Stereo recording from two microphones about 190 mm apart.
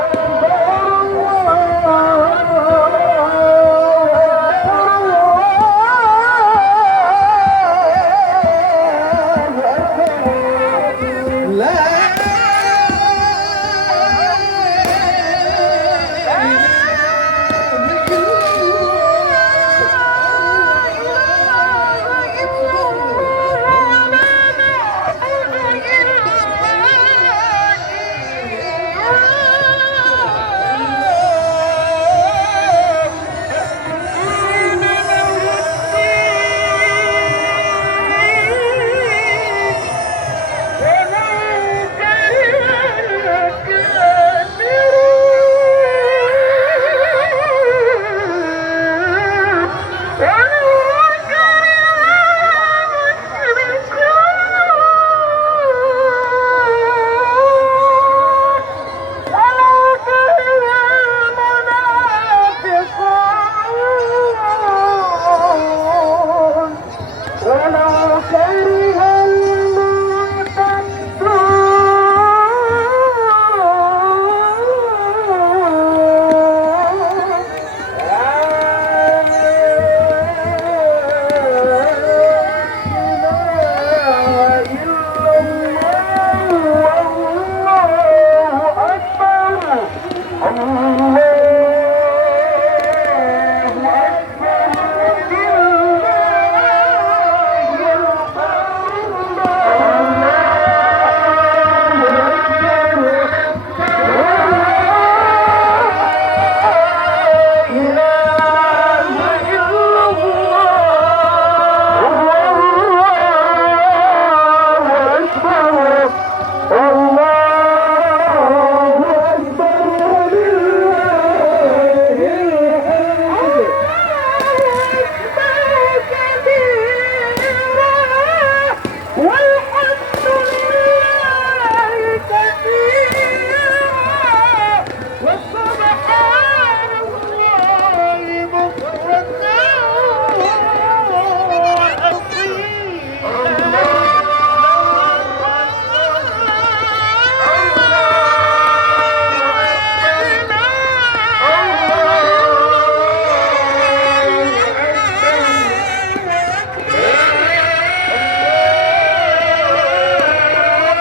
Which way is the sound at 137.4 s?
45° right (ahead or behind).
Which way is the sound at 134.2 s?
60° right (ahead or behind).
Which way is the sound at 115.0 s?
5° left (ahead or behind).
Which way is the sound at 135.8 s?
55° right (ahead or behind).